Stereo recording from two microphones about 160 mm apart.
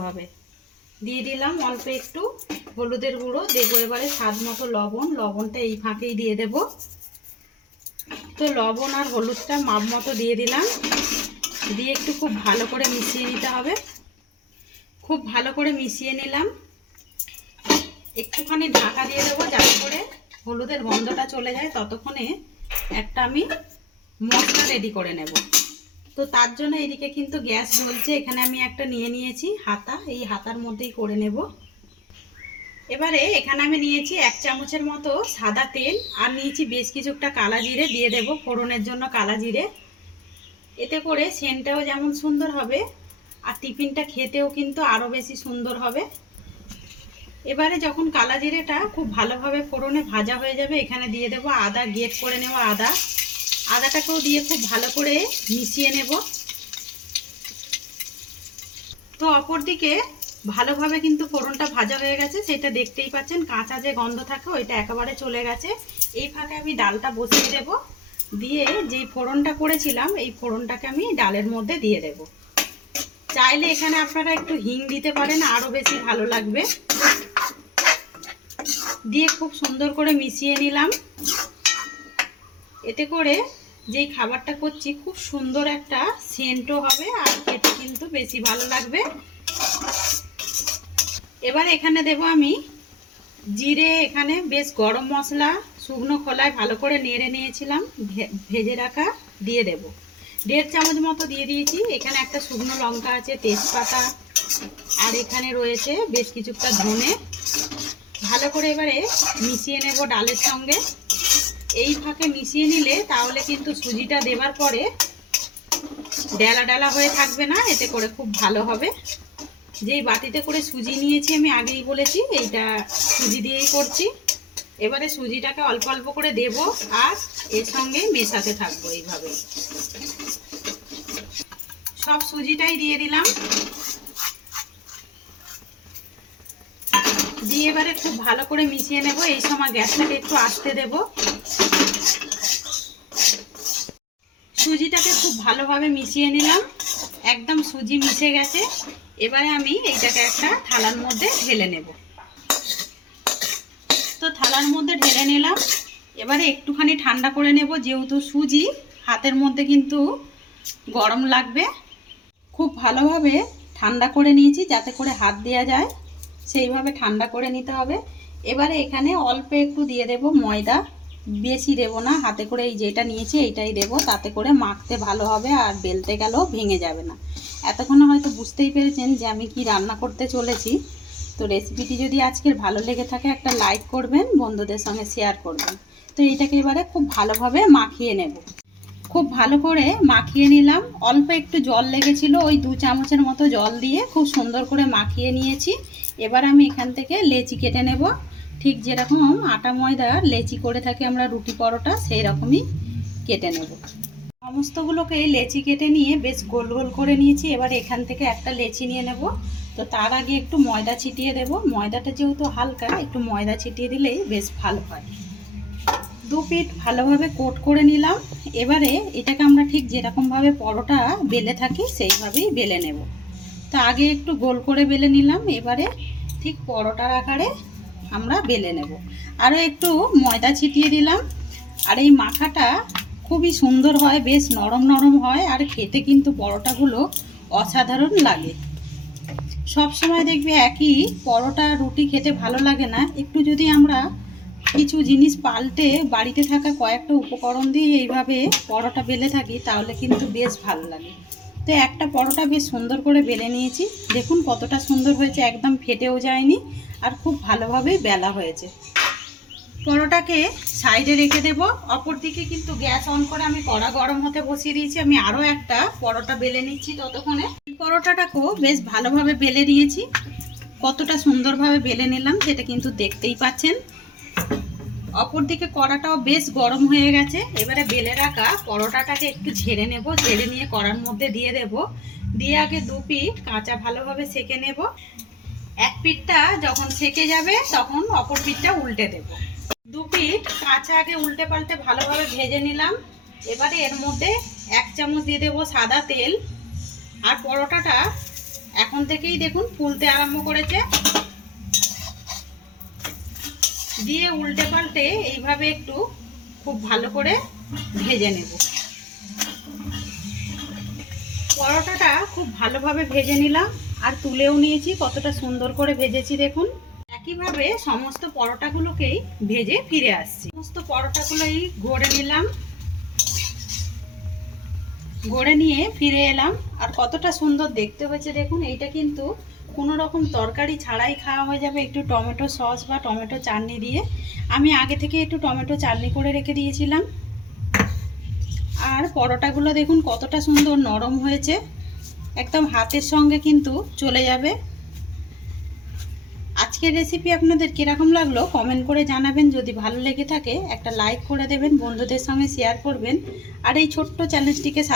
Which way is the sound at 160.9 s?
35° right (ahead or behind).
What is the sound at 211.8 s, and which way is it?
Speech, 60° left (ahead or behind).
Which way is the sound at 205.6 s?
55° left (ahead or behind).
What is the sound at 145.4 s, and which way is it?
A woman's voice, 60° left (ahead or behind).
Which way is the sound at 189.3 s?
45° left (ahead or behind).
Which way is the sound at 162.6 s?
40° left (ahead or behind).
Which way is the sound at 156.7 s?
35° right (ahead or behind).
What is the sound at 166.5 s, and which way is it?
A woman's voice, 40° left (ahead or behind).